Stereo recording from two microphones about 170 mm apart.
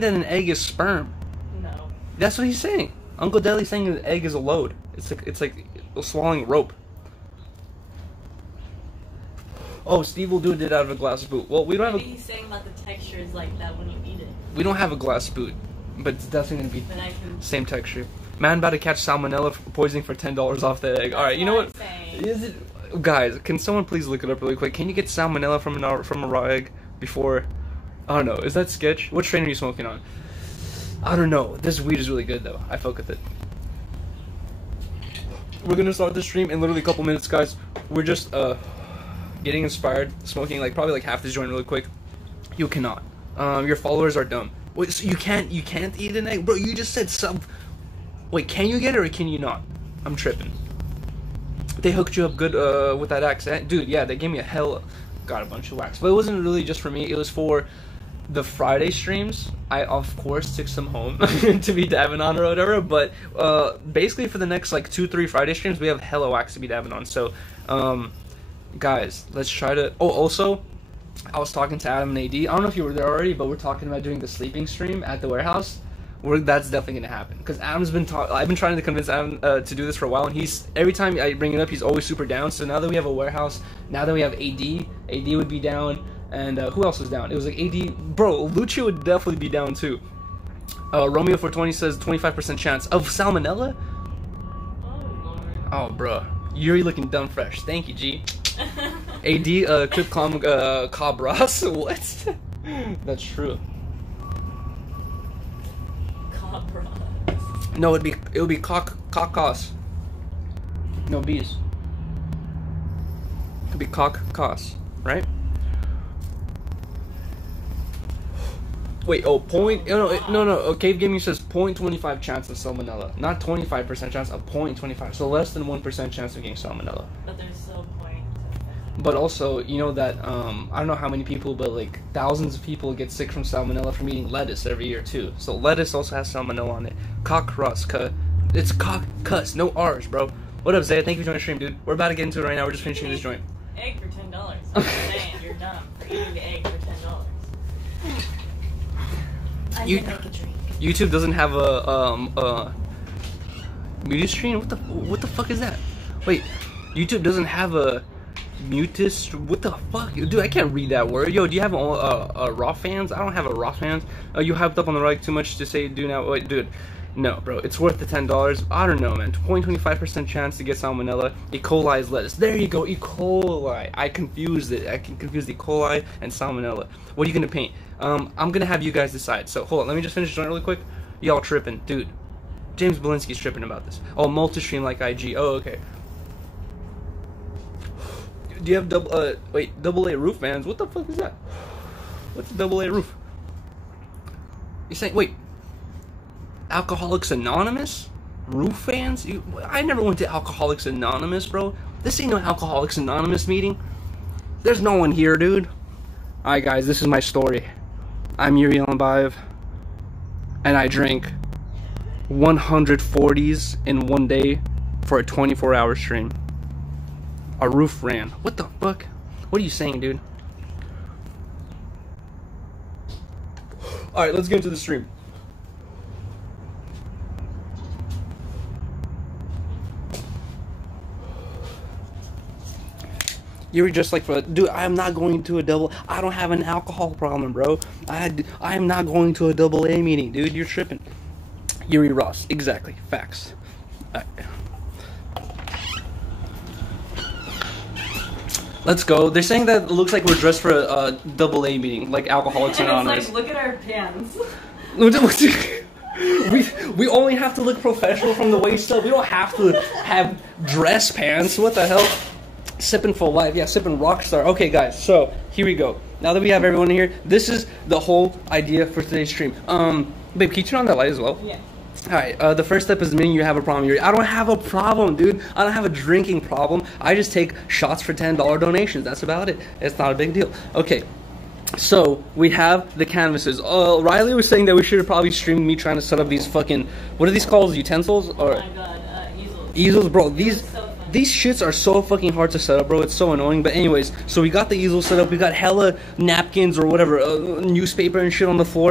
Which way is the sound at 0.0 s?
5° right (ahead or behind).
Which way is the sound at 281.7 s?
10° right (ahead or behind).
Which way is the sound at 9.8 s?
10° right (ahead or behind).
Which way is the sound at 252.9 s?
Centre (ahead or behind).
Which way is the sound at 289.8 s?
10° right (ahead or behind).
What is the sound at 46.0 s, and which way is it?
Speech, centre (ahead or behind).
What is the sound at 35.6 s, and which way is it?
Speech, centre (ahead or behind).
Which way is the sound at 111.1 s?
10° left (ahead or behind).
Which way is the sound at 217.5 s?
Centre (ahead or behind).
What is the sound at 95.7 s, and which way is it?
Speech, 5° right (ahead or behind).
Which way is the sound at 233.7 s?
Centre (ahead or behind).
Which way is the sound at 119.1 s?
Centre (ahead or behind).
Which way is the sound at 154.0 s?
5° right (ahead or behind).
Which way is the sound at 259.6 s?
Centre (ahead or behind).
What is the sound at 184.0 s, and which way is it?
Speech, centre (ahead or behind).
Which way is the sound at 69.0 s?
Centre (ahead or behind).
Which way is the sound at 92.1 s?
5° right (ahead or behind).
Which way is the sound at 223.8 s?
Centre (ahead or behind).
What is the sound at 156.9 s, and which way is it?
Speech, 5° right (ahead or behind).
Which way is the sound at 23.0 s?
5° right (ahead or behind).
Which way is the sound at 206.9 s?
5° left (ahead or behind).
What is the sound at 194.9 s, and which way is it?
Speech, centre (ahead or behind).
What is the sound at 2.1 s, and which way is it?
Speech, 5° right (ahead or behind).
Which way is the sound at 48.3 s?
5° right (ahead or behind).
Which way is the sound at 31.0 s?
5° right (ahead or behind).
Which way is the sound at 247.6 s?
Centre (ahead or behind).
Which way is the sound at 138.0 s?
Centre (ahead or behind).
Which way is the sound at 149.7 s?
5° right (ahead or behind).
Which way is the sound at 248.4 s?
Centre (ahead or behind).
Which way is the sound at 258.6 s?
20° left (ahead or behind).